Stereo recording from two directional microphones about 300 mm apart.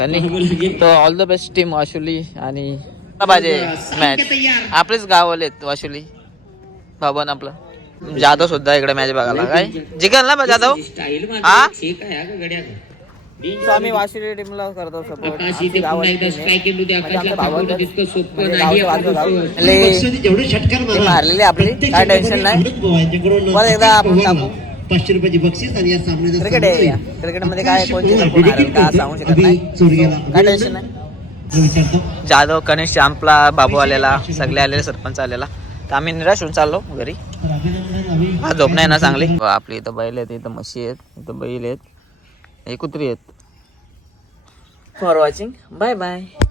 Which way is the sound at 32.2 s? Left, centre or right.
Centre.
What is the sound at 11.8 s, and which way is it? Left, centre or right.
A woman's voice, left.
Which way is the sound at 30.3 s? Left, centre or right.
Centre.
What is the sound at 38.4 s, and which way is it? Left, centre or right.
Speech, centre.